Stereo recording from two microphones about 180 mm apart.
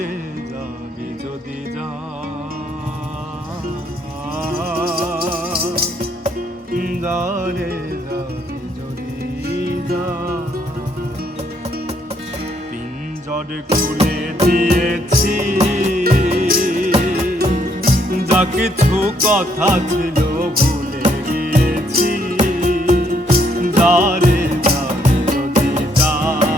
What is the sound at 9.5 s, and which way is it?
Music, 55° right (ahead or behind).